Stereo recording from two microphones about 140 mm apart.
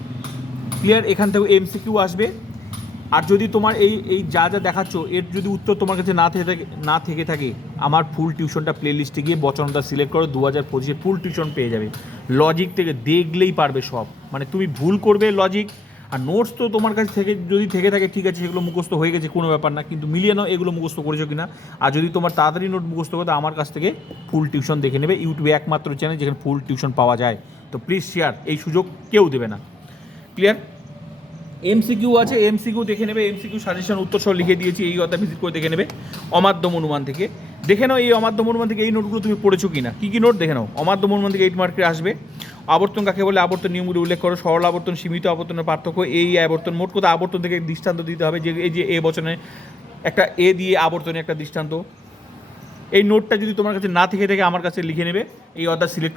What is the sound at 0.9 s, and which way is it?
A man's voice, 30° left (ahead or behind).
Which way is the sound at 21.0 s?
25° left (ahead or behind).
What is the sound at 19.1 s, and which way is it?
A man's voice, 30° left (ahead or behind).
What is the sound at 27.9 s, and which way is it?
A man's voice, 15° left (ahead or behind).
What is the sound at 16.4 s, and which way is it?
A man's voice, 20° left (ahead or behind).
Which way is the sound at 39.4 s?
5° left (ahead or behind).